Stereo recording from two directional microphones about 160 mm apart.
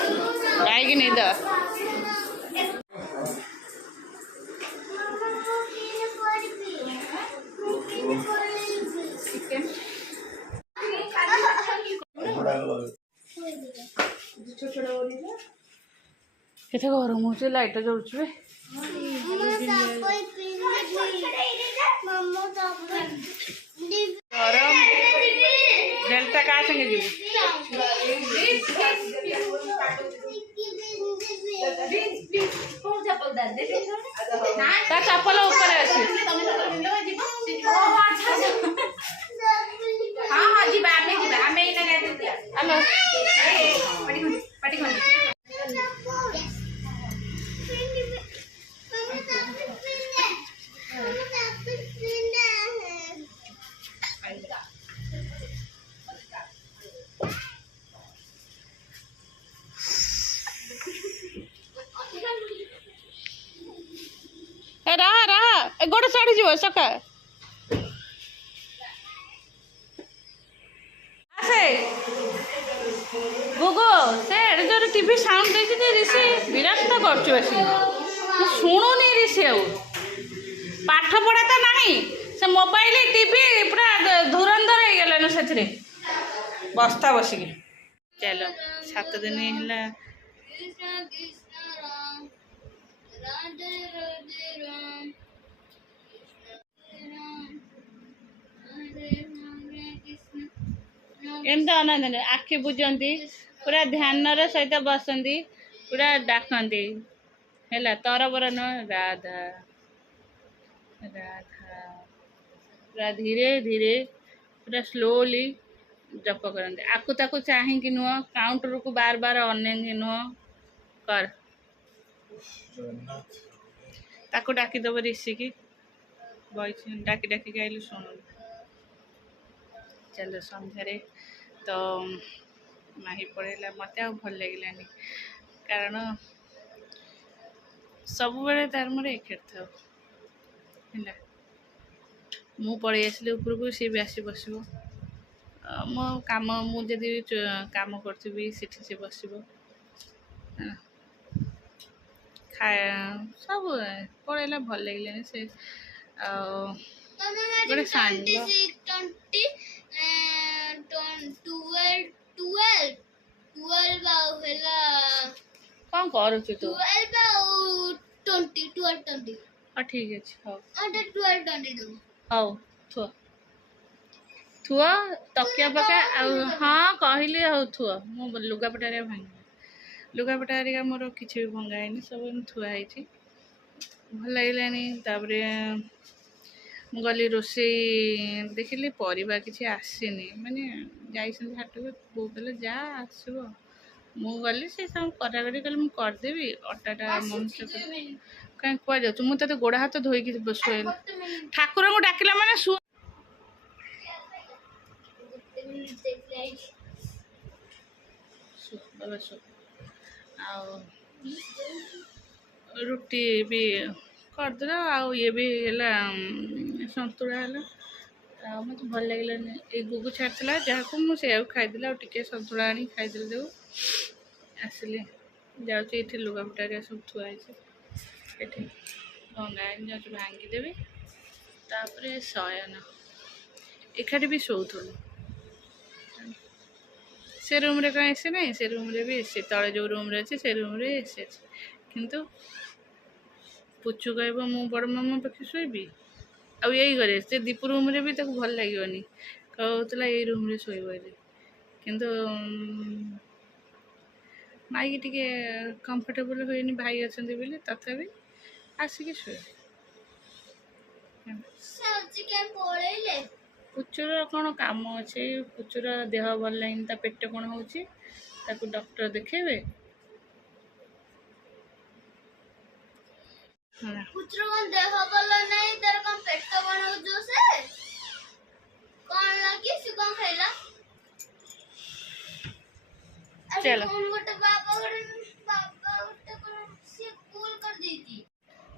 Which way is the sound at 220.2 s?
Centre (ahead or behind).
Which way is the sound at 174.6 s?
15° right (ahead or behind).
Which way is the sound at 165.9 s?
15° right (ahead or behind).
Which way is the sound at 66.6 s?
5° left (ahead or behind).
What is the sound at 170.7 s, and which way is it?
A woman's voice, 65° right (ahead or behind).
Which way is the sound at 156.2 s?
5° right (ahead or behind).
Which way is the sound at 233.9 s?
10° right (ahead or behind).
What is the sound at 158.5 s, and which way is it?
Child singing, 55° right (ahead or behind).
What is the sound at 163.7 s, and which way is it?
Child singing, 50° right (ahead or behind).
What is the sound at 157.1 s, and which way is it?
Child singing, 55° right (ahead or behind).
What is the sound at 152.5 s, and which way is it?
Speech, centre (ahead or behind).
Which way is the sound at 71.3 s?
5° left (ahead or behind).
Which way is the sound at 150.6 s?
Centre (ahead or behind).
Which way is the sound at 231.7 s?
15° right (ahead or behind).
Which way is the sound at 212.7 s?
Centre (ahead or behind).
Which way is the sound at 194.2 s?
5° right (ahead or behind).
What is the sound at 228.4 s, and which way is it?
Speech, 10° left (ahead or behind).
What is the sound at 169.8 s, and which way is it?
A woman's voice, 10° right (ahead or behind).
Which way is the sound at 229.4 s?
15° right (ahead or behind).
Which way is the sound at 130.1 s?
Centre (ahead or behind).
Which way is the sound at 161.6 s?
50° right (ahead or behind).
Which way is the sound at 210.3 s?
10° right (ahead or behind).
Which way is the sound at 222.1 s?
Centre (ahead or behind).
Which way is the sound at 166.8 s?
60° right (ahead or behind).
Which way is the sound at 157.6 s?
5° right (ahead or behind).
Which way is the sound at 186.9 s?
Centre (ahead or behind).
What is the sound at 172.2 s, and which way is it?
Speech, 10° right (ahead or behind).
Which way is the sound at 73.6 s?
10° right (ahead or behind).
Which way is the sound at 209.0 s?
15° right (ahead or behind).